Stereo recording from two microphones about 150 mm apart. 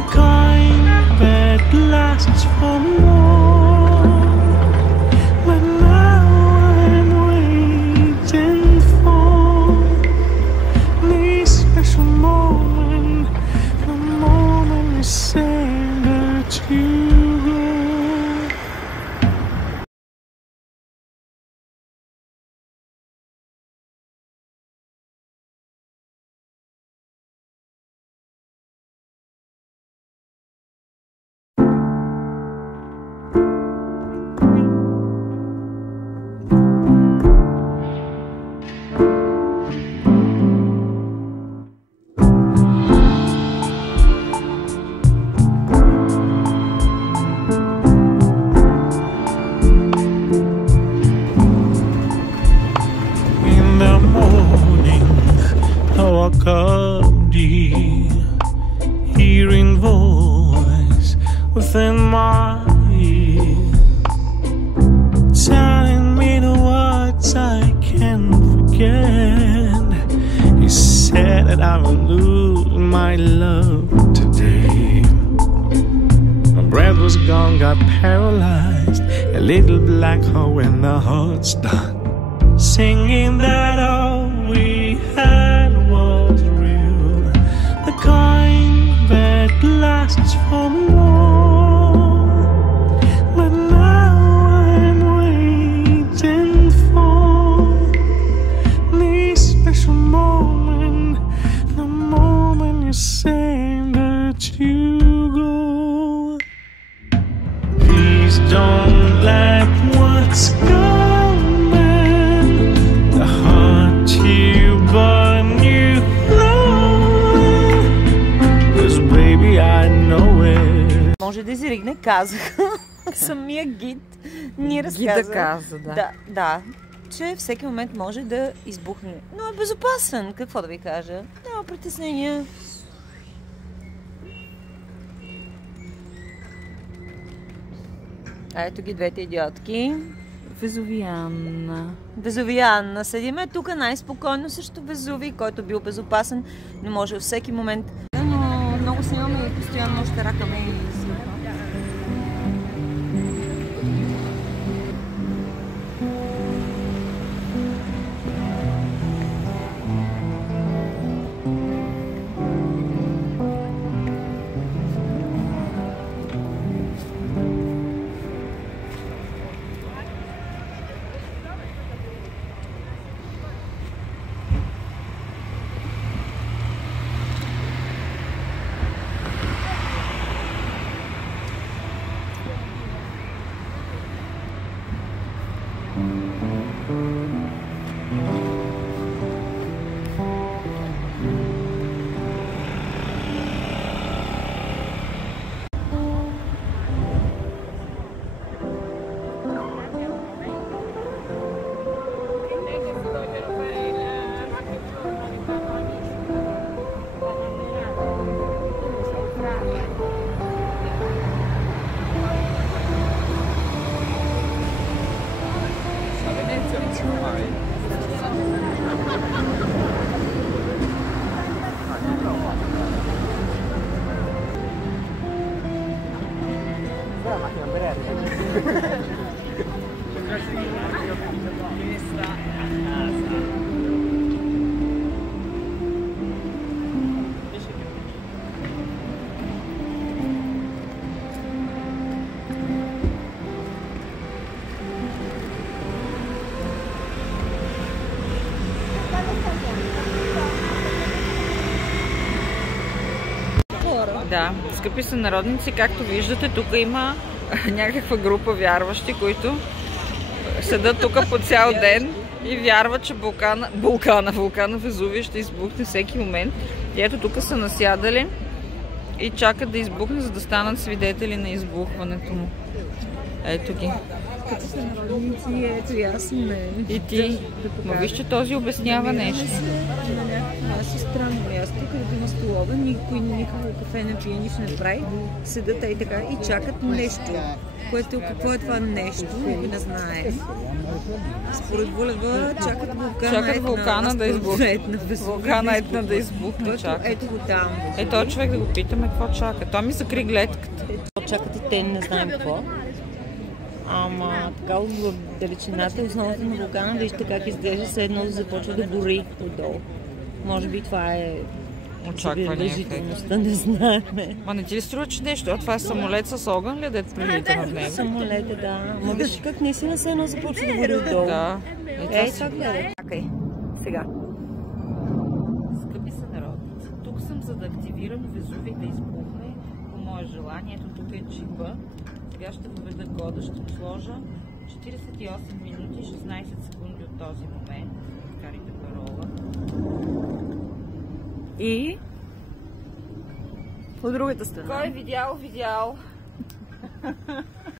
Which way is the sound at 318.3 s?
65° right (ahead or behind).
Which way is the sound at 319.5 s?
55° right (ahead or behind).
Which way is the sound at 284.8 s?
85° right.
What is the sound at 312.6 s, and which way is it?
Speech, 70° right (ahead or behind).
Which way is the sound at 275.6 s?
90° right.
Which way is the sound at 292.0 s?
90° right.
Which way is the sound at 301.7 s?
55° right (ahead or behind).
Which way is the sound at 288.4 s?
90° right.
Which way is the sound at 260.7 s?
Centre (ahead or behind).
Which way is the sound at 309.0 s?
55° right (ahead or behind).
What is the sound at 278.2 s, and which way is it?
Speech, 10° right (ahead or behind).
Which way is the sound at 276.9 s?
5° right (ahead or behind).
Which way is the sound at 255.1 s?
10° right (ahead or behind).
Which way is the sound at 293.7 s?
5° left (ahead or behind).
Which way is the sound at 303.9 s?
60° right (ahead or behind).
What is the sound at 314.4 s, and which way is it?
Speech, centre (ahead or behind).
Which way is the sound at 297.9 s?
Centre (ahead or behind).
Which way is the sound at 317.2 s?
90° right.